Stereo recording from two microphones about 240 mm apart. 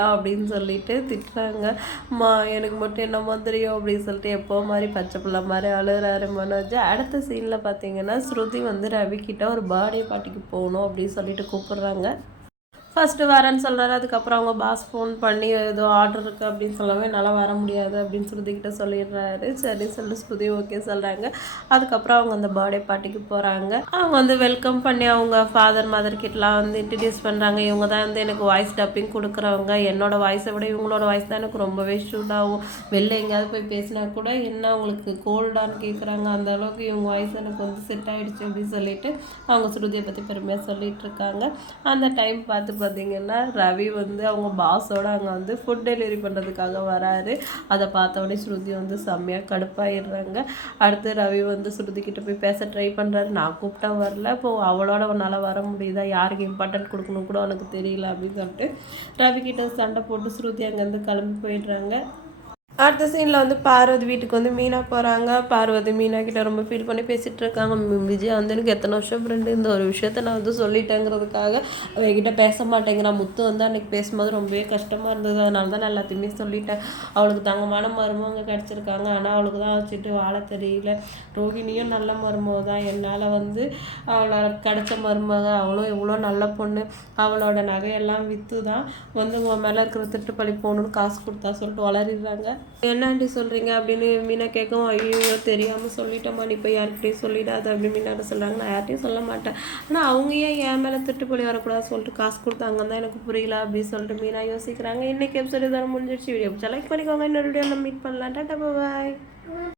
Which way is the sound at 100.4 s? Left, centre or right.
Centre.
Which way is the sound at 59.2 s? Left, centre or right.
Centre.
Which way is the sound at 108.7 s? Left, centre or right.
Centre.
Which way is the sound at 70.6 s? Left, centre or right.
Centre.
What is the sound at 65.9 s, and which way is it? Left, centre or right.
A woman's voice, centre.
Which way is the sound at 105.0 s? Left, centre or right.
Centre.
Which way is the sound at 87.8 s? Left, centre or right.
Right.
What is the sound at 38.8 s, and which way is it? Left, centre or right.
A woman's voice, right.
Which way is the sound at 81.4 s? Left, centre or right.
Right.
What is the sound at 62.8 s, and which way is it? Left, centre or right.
Speech, centre.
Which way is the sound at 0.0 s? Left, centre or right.
Centre.